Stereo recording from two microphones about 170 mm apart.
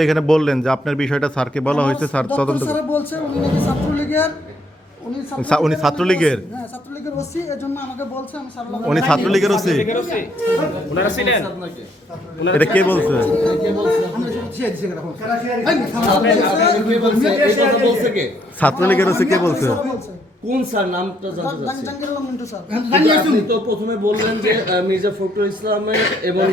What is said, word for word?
এখানে বললেন যে আপনার বিষয়টা স্যারকে বলা হয়েছে, স্যার তদন্ত স্যার বলছে উনি নাকি ছাত্রলীগের উনি উনি ছাত্রলীগের হ্যাঁ ছাত্রলীগের ওসি এজন্য আমাকে বলছে আমি স্যার উনি ছাত্রলীগের ওসি ওনারা ছিলেন এটা কে বলছে কে বলছে আমরা শেয়ার দিছি রাখো কে বলছে এই কথা বলছে কে ছাত্রলীগের ওসি কে বলছে কোন স্যার নামটা জানতে চাচ্ছি জাহাঙ্গীর আলম মিন্টু স্যার জানিয়ে তো প্রথমে বললেন যে মির্জা ফখরুল ইসলামের এবং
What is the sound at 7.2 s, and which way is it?
A woman's voice, 15° left (ahead or behind).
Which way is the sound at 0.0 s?
Centre (ahead or behind).